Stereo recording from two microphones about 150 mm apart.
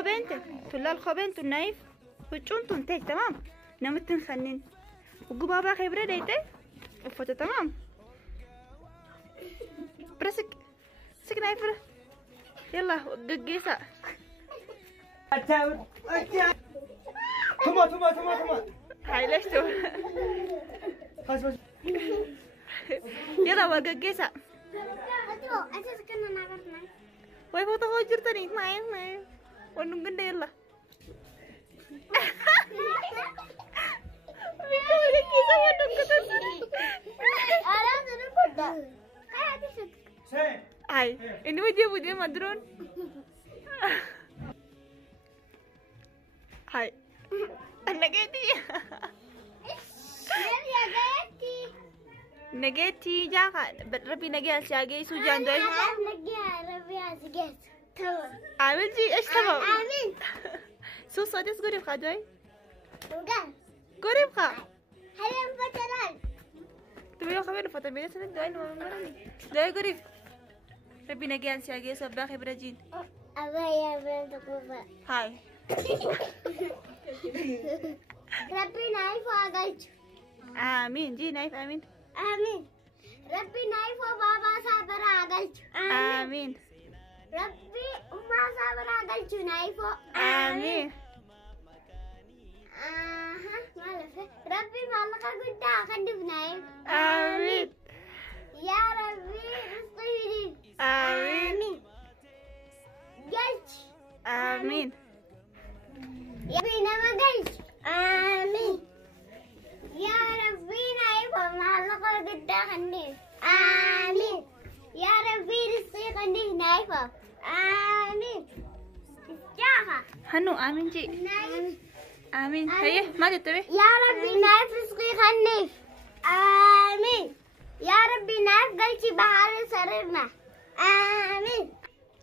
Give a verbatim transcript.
بنت تلا الخبنت النايف وجون تنتج تمام نمتن خنين وجبابا خبرة ديته وفوت تمام برسك سك نايفر يلا جيسا توما توما توما توما هاي ليش تو يلا وجيسا وي فوتو هاجر تاني ماين ماين ونقول ده يلا بيكو ولا كيسة ونقول ده أنا تنقول ده هاي هتشوف هاي إنه بدي بدي مدرون هاي أنا قدي نجاتي جاكا ربي نجال شاقي سوجان دوي نجال ربي أزجت تمام عامل جي إيش تمام عامل سو صادس قريب خادوي وقال قريب خا هلا مفتران تبي يا خبر فترة بيني سنة دوي نو مرني دوي قريب ربي نجال شاقي سبب خبرة جين أبغى يبغى تقول هاي ربي نايف أجاج آمين جي نايف آمين آمين ربي نايف وبابا صابر أجلج آمين ربي أمّا صابر أجلج نايف آمين آه ما لفه ربي مالك قد أخذ نايف آمين يا ربي رزقي آمين جلج آمين ربي نما جلج آمين يا ربي نايف ومالك قد أخذ آمين يا ربي رزقي خنيه نايف آمين جاها هنو آمين جي نايف آمين هيه ما تتبه يا ربي نايف رزقي خنيه آمين يا ربي نايف قلتي بحال سررنا آمين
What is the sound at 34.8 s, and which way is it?
A child's voice, 20° left (ahead or behind).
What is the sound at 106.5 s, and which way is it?
A child's voice, 25° left (ahead or behind).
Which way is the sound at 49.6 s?
20° left (ahead or behind).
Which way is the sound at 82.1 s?
10° left (ahead or behind).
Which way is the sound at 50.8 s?
20° left (ahead or behind).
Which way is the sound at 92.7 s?
25° left (ahead or behind).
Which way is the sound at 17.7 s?
45° left (ahead or behind).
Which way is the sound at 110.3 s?
40° left (ahead or behind).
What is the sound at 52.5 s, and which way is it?
A woman's voice, 20° left (ahead or behind).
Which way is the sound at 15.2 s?
25° left (ahead or behind).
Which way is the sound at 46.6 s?
15° left (ahead or behind).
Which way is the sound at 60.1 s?
20° left (ahead or behind).